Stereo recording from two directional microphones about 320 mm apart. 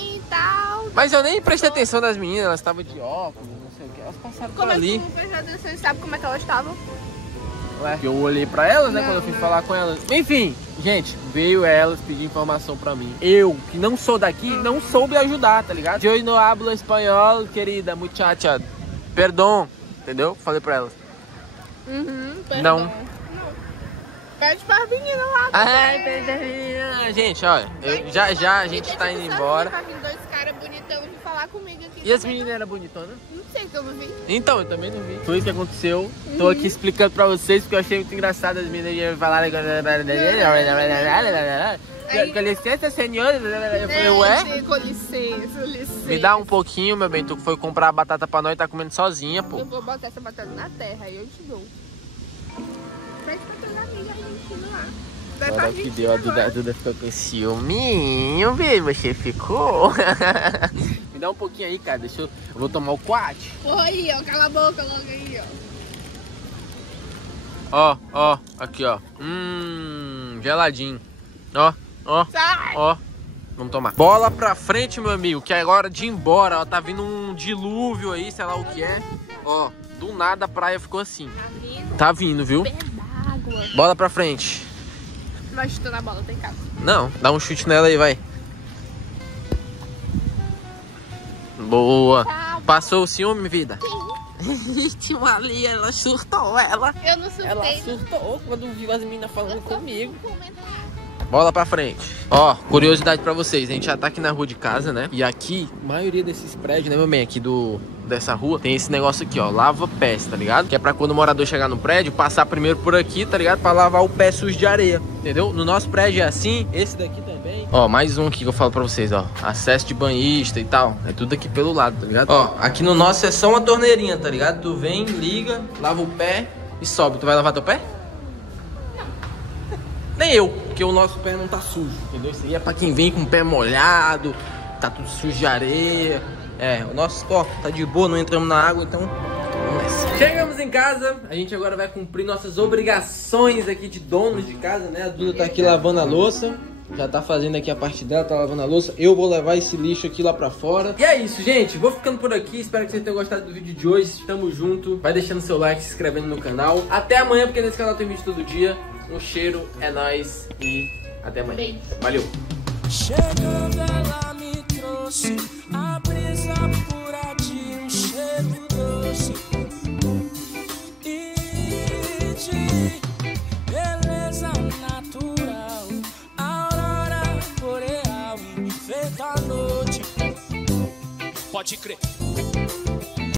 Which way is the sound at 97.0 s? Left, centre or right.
Right.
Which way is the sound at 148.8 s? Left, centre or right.
Centre.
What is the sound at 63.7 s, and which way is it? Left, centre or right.
Speech, left.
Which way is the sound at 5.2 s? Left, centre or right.
Left.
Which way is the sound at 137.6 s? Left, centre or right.
Centre.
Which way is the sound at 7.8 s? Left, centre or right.
Centre.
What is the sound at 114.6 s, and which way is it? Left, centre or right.
Speech, centre.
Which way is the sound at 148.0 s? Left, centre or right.
Centre.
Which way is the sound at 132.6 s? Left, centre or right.
Centre.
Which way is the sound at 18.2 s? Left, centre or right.
Right.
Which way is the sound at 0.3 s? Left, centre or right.
Centre.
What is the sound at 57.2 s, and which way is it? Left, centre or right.
Speech, centre.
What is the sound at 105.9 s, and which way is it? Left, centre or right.
Speech, centre.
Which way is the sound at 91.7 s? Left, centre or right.
Centre.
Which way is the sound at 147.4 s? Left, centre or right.
Centre.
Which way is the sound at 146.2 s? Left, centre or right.
Left.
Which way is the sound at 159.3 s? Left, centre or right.
Centre.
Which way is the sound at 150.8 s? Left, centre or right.
Centre.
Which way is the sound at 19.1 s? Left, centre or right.
Centre.